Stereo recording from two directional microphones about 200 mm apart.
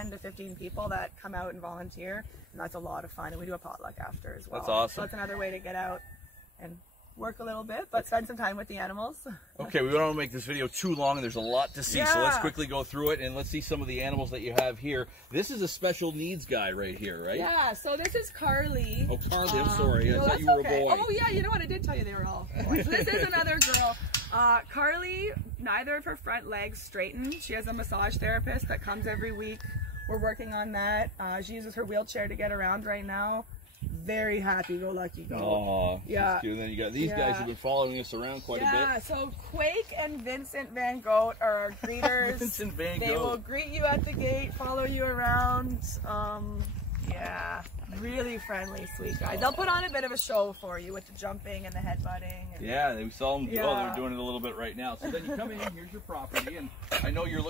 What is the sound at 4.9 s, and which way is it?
Speech, 10° left (ahead or behind).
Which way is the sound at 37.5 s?
25° right (ahead or behind).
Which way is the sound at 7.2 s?
10° left (ahead or behind).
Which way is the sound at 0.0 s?
15° left (ahead or behind).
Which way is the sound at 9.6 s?
5° right (ahead or behind).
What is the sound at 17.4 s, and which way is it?
Speech, 30° right (ahead or behind).